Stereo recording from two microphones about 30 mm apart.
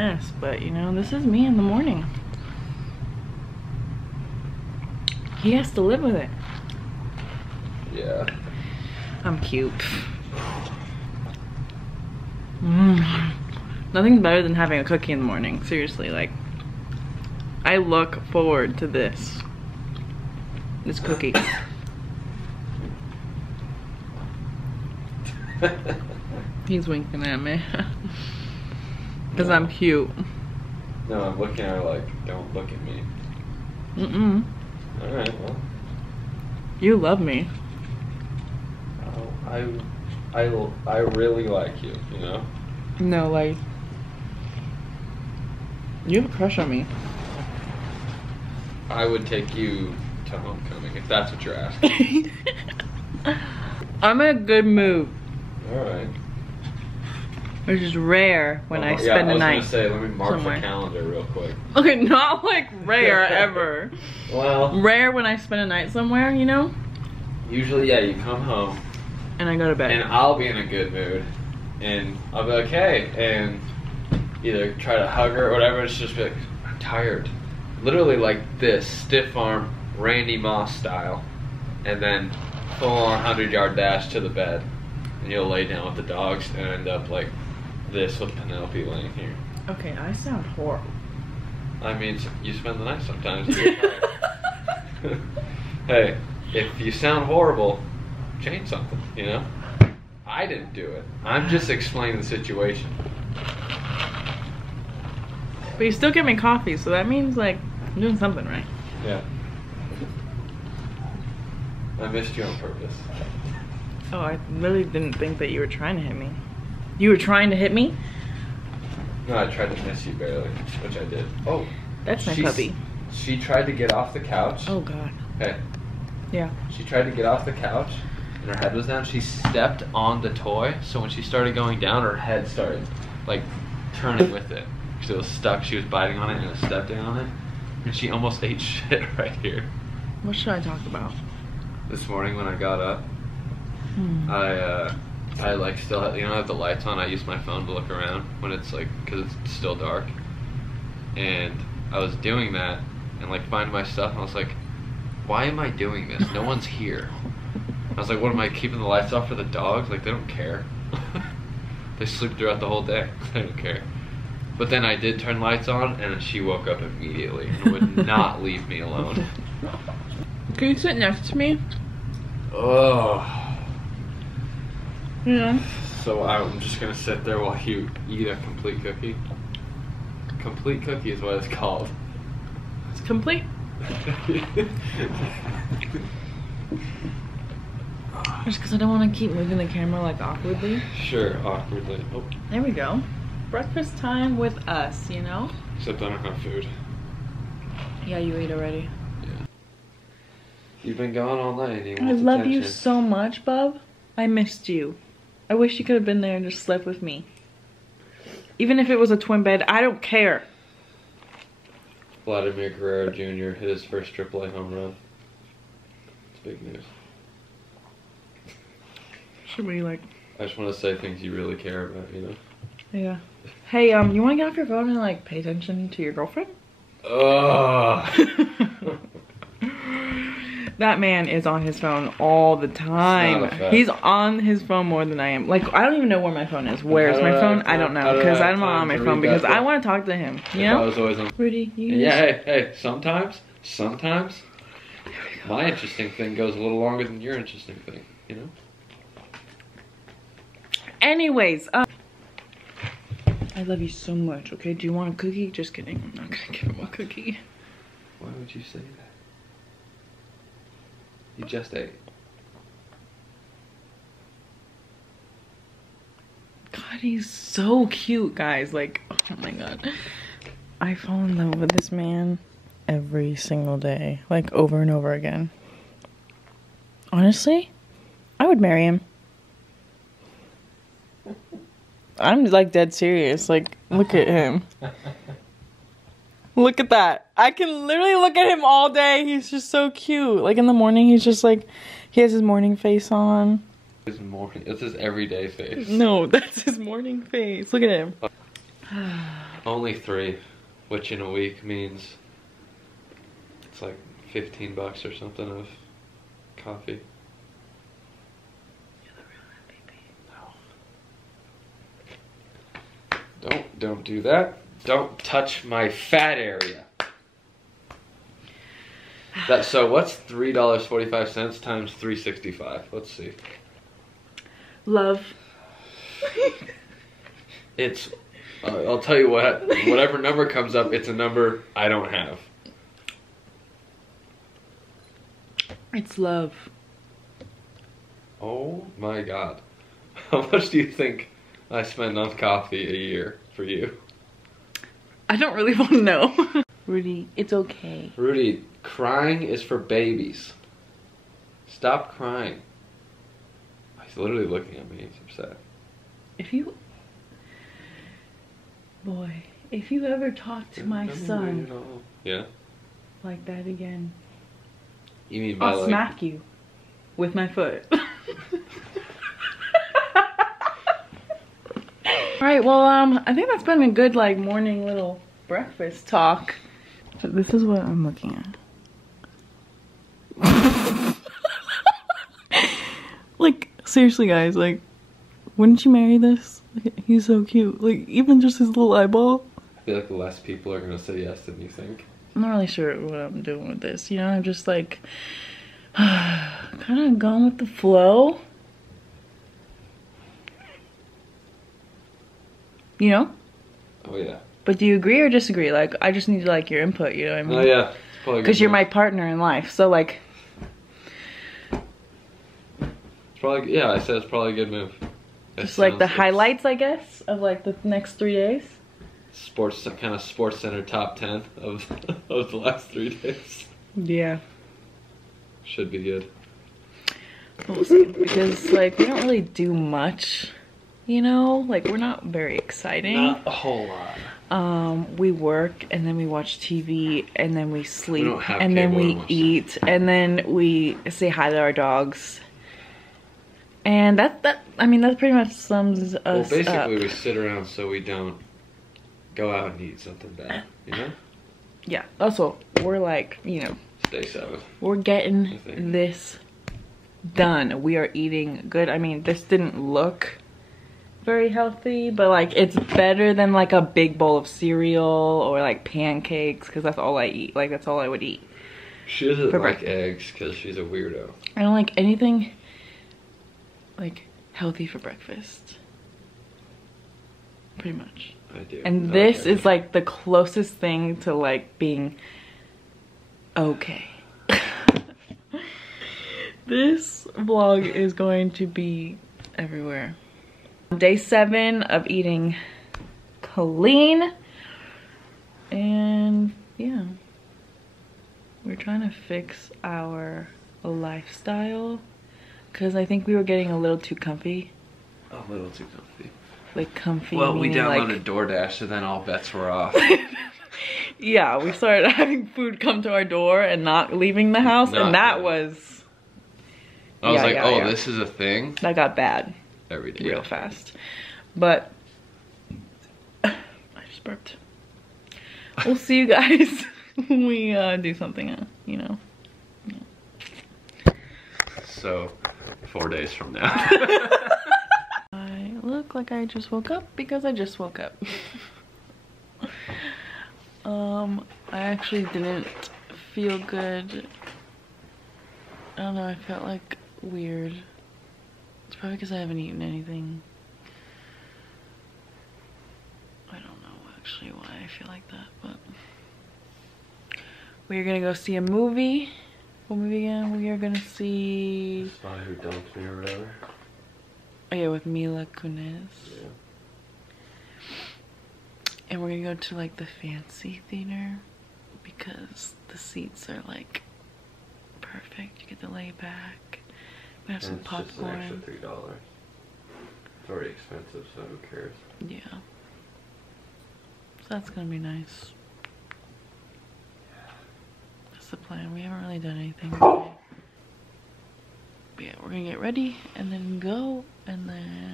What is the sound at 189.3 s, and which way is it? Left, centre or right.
A man's voice, centre.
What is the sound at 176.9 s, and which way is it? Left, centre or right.
Speech, left.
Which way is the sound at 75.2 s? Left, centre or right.
Centre.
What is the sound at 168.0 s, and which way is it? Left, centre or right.
A man's voice, centre.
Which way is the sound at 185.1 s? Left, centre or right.
Left.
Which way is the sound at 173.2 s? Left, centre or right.
Left.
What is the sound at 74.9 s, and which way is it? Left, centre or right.
Speech, left.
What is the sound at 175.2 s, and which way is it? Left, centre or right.
Speech, centre.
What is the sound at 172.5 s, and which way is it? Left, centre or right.
Speech, left.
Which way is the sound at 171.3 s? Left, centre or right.
Centre.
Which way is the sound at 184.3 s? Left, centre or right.
Centre.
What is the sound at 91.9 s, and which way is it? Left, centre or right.
Speech, centre.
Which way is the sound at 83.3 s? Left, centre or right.
Centre.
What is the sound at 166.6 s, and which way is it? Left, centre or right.
A man's voice, centre.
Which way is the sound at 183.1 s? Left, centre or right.
Centre.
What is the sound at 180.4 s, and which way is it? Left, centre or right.
Speech, left.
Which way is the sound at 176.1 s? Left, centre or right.
Centre.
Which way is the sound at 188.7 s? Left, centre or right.
Centre.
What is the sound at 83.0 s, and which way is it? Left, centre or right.
Speech, centre.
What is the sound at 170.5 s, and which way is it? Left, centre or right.
A woman's voice, right.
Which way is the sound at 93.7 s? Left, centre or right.
Right.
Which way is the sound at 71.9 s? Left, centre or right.
Left.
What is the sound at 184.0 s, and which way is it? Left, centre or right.
Speech, centre.